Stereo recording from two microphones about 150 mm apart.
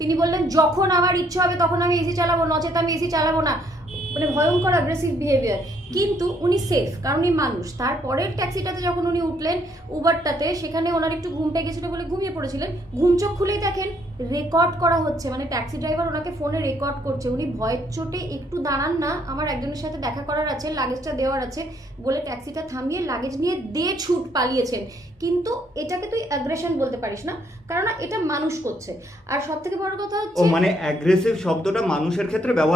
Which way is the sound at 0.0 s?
25° right (ahead or behind).